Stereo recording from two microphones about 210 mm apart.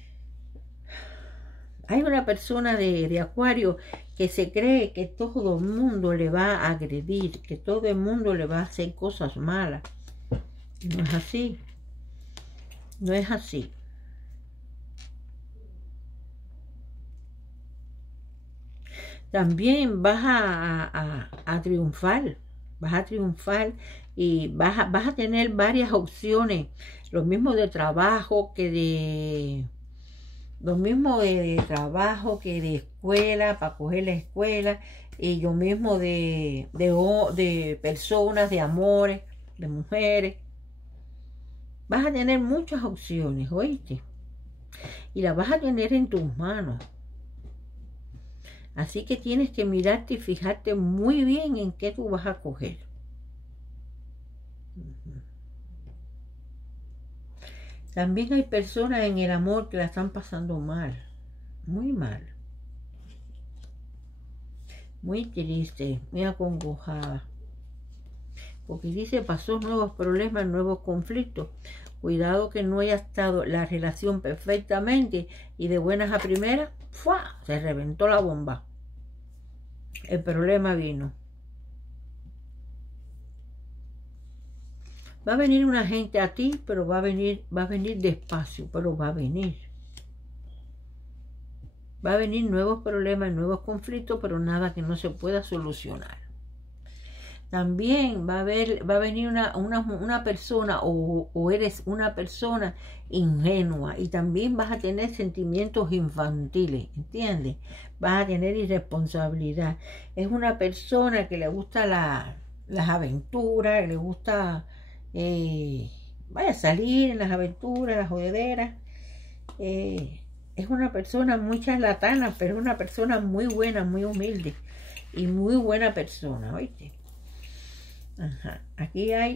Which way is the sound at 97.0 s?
90° right.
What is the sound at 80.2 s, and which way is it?
Speech, 10° right (ahead or behind).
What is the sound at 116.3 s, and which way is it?
Speech, 15° right (ahead or behind).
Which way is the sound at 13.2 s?
90° right.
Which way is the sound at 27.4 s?
90° right.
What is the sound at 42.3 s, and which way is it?
Speech, 10° right (ahead or behind).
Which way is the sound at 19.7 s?
80° right.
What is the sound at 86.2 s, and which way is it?
Speech, 10° right (ahead or behind).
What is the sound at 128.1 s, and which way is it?
Speech, 10° right (ahead or behind).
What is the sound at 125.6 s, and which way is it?
Speech, 10° right (ahead or behind).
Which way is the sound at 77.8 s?
75° right (ahead or behind).